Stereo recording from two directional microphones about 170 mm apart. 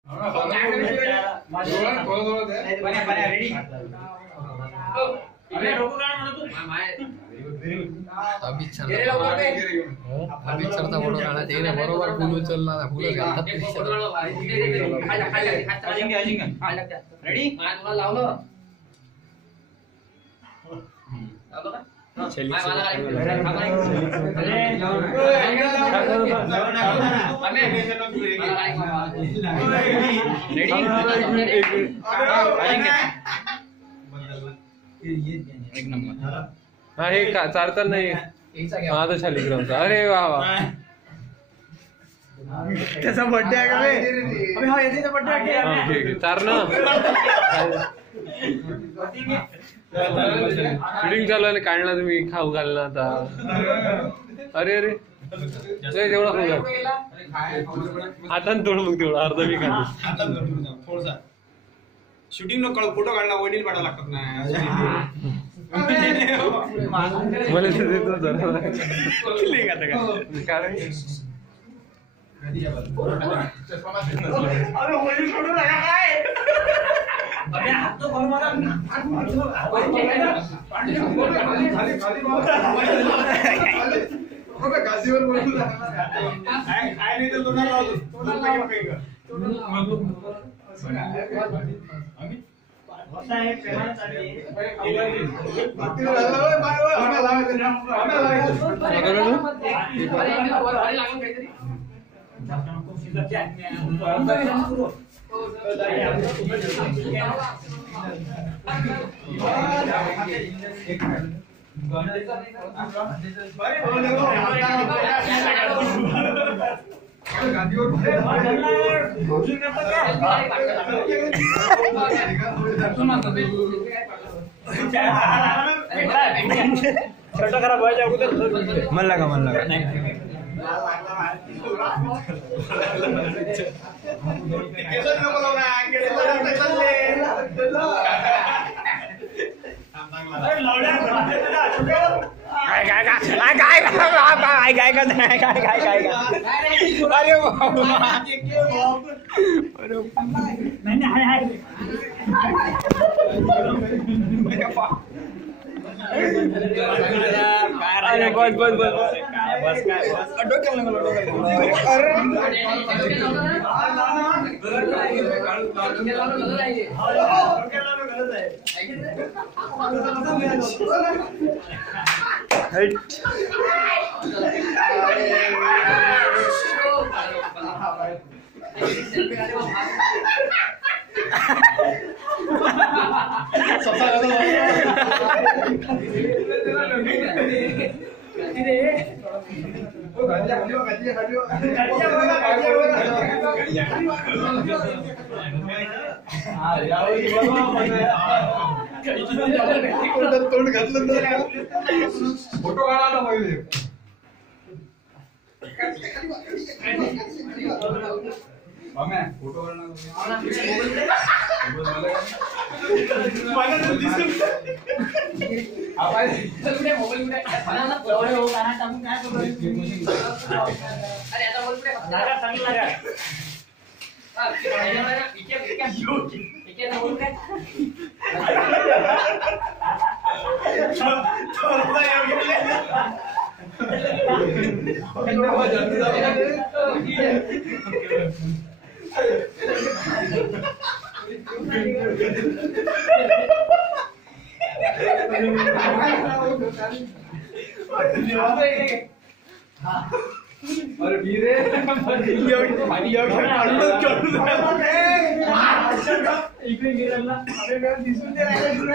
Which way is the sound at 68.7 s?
50° left (ahead or behind).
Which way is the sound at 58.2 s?
5° left (ahead or behind).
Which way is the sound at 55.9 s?
10° left (ahead or behind).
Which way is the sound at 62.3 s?
30° left (ahead or behind).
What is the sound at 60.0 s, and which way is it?
Speech, 35° left (ahead or behind).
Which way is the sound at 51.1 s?
Centre (ahead or behind).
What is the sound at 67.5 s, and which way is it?
A man's voice, 20° left (ahead or behind).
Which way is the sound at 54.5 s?
5° left (ahead or behind).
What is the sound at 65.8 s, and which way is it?
A man's voice, 30° left (ahead or behind).